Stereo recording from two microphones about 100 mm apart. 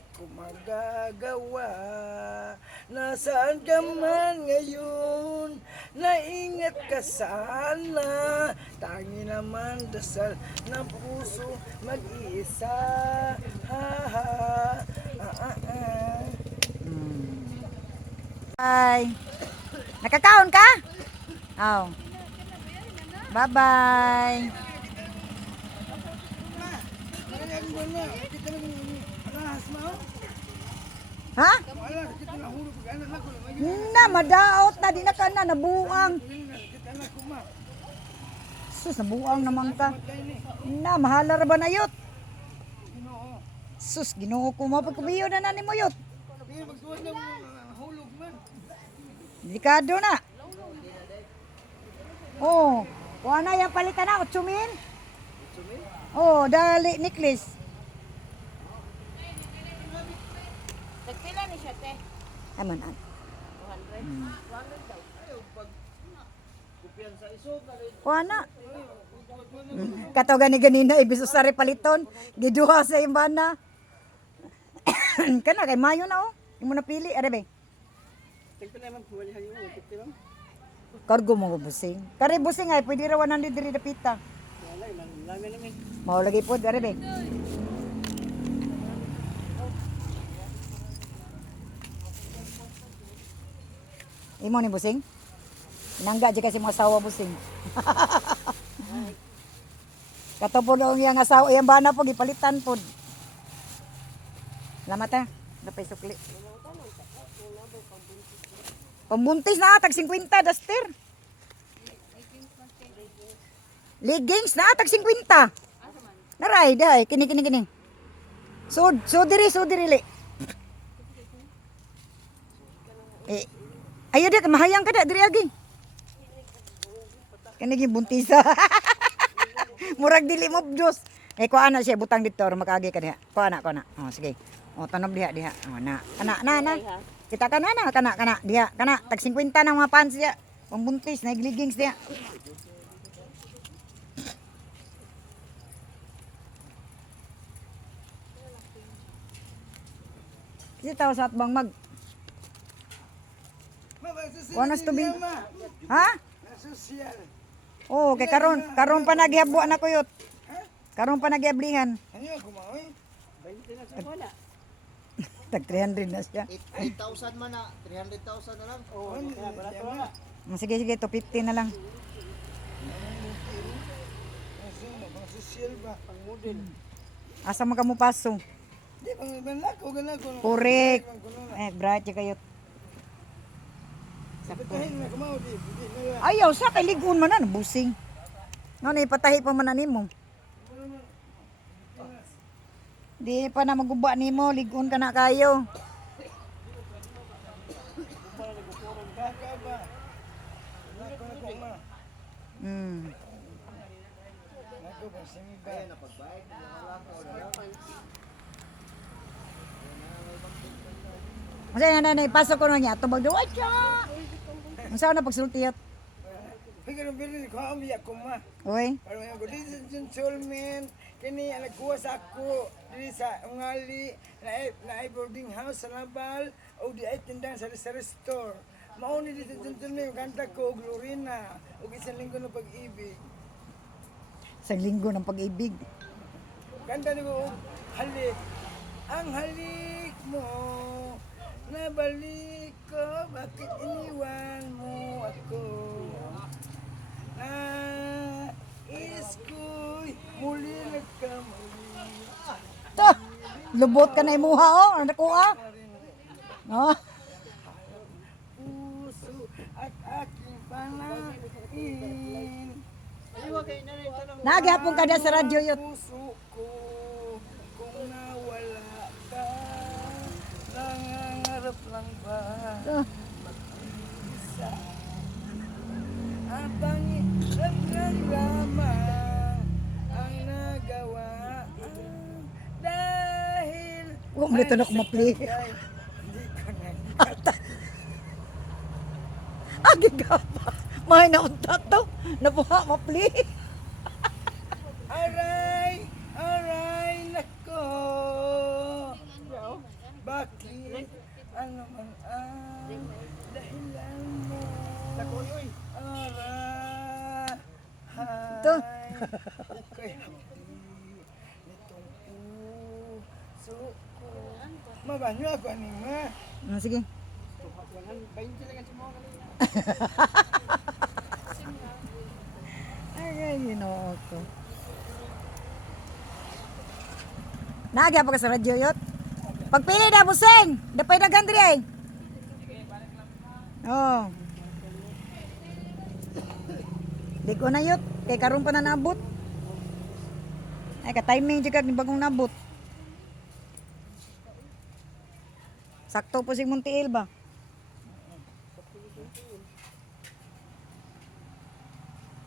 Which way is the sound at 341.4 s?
5° left (ahead or behind).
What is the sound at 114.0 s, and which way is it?
Speech, 30° left (ahead or behind).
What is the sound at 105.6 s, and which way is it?
Speech, 5° right (ahead or behind).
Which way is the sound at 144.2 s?
10° left (ahead or behind).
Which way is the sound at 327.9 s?
40° left (ahead or behind).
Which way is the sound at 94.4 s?
45° left (ahead or behind).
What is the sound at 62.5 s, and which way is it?
Speech, 40° left (ahead or behind).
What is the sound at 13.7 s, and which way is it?
Speech, 10° left (ahead or behind).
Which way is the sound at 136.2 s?
25° left (ahead or behind).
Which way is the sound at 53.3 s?
5° left (ahead or behind).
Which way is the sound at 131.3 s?
5° left (ahead or behind).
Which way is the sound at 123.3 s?
Centre (ahead or behind).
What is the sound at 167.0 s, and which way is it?
Speech, 60° left (ahead or behind).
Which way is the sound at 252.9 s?
45° left (ahead or behind).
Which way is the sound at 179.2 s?
30° left (ahead or behind).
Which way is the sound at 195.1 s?
30° left (ahead or behind).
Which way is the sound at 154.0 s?
20° left (ahead or behind).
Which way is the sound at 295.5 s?
20° left (ahead or behind).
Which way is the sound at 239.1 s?
15° left (ahead or behind).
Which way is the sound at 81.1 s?
55° left (ahead or behind).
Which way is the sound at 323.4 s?
15° left (ahead or behind).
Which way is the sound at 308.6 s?
35° left (ahead or behind).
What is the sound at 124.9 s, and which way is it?
Speech, 15° left (ahead or behind).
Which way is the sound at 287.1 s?
45° left (ahead or behind).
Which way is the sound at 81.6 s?
30° left (ahead or behind).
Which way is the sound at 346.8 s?
15° left (ahead or behind).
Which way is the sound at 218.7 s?
25° left (ahead or behind).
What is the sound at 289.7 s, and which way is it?
Speech, 45° left (ahead or behind).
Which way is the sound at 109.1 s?
40° left (ahead or behind).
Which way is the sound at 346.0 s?
40° left (ahead or behind).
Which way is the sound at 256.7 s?
45° left (ahead or behind).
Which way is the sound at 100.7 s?
50° left (ahead or behind).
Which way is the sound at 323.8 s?
35° left (ahead or behind).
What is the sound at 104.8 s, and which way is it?
Speech, 30° left (ahead or behind).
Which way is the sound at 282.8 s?
20° left (ahead or behind).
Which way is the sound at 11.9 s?
15° left (ahead or behind).